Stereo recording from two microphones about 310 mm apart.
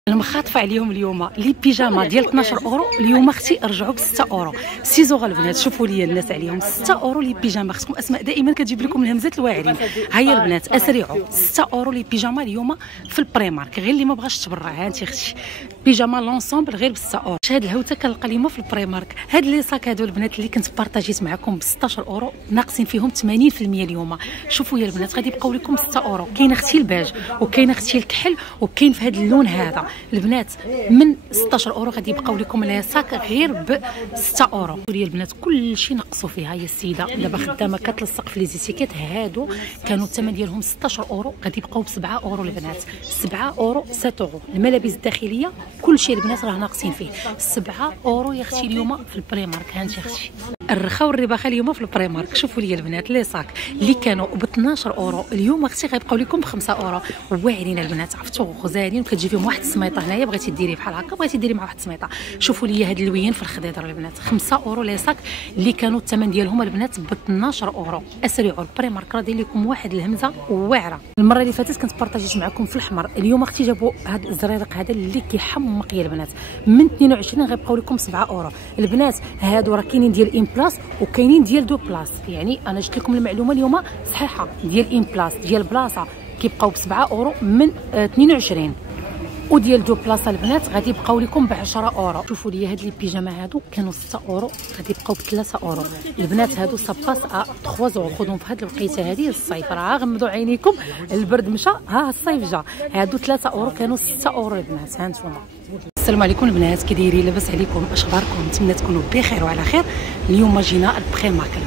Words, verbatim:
المخاطفه عليهم اليوم لي بيجاما ديال اثناش اورو، اليوم اختي رجعوا ب ستة اورو. سيزوغ البنات شوفوا لي الناس عليهم ستة اورو لي بيجاما. خصكم اسماء دائما كتجيب لكم الهمزات الواعرين. هيا البنات اسرعوا، ستة اورو لي بيجاما اليوم في البريمارك. غير اللي ما بغاش تبرع ها انت اختي بيجاما لونسومبل غير ب ستة اورو. هاد الهوته كنلقى اليوم في البريمارك. هاد لي صاك هادو البنات اللي كنت بارطاجيت معكم ب ستة عشر اورو ناقصين فيهم ثمانين في المية اليوم. شوفوا يا البنات غادي يبقاو لكم ستة اورو. كاين اختي الباج وكاين اختي الكحل وكاين في هاد اللون هذا البنات من ستة عشر اورو غادي يبقاو لكم لي صاك غير ب ستة اورو. يا البنات كلشي نقصوا فيها. هي السيده دابا خدامه كتلصق في لي زيتيكيت هادو كانوا الثمن ديالهم ستة عشر اورو غادي يبقاو ب سبعة اورو البنات. سبعة اورو سبعة اورو. الملابس الداخليه كلشي البنات راه ناقصين فيه سبعة اورو يا اختي اليوم في البريمارك. ها انت اختي الرخاء والرباخه اليوم في البريمارك. شوفوا لي البنات لي صاك اللي كانوا ب اثناش اورو اليوم اختي غيبقاو لكم ب خمسة اورو. واعرين البنات عرفتوا غزالين وكتجي فيهم واحد السميطه. هنايا بغيتي ديري بحال هكا بغيتي ديري مع واحد السميطه. شوفوا لي هاد اللوين في الخضيضر البنات خمسة اورو لي صاك اللي كانوا الثمن ديالهم البنات ب اثناش اورو. اسرعوا البريمارك راه داير لكم واحد الهمزه واعره. المره اللي فاتت كنت بارطاجيت معكم في الاحمر، اليوم اختي جابوا هاد الزريرق هذا اللي كيحمق يا البنات من اثنين وعشرين غيبقاو لكم سبعة اورو. البنات هادو راه كاينين ديال ان بلاس وكاينين ديال دو بلاس، يعني انا جبت لكم المعلومه اليوم صحيحه. ديال ان بلاس ديال بلاصه كيبقاو ب سبعة اورو من اثنين وعشرين وديال دو بلاصه البنات غادي يبقاو لكم ب عشرة اورو. شوفوا لي هاد لي بيجاما هادو كانوا ستة اورو غادي يبقاو ب ثلاثة اورو. البنات هادو صاباس ا ثلاثة اورو. خذوهم في هاد الوقيته هادي الصيف راه غمضوا عينيكم البرد مشى ها الصيف جا. هادو ثلاثة اورو كانوا ستة اورو البنات. ها انتم السلام عليكم البنات كي دايرين لاباس عليكم اش اخباركم؟ نتمنى تكونوا بخير وعلى خير. اليوم جينا البريمارك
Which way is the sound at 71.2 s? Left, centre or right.
Centre.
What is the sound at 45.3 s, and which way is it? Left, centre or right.
Speech, centre.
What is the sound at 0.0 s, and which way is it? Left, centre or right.
Speech, centre.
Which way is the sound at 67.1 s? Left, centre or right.
Centre.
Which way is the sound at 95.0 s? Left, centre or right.
Centre.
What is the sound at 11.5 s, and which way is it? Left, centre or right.
Speech, centre.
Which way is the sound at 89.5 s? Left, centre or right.
Centre.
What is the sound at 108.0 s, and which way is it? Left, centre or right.
Speech, centre.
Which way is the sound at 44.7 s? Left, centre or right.
Centre.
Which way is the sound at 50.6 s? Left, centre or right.
Centre.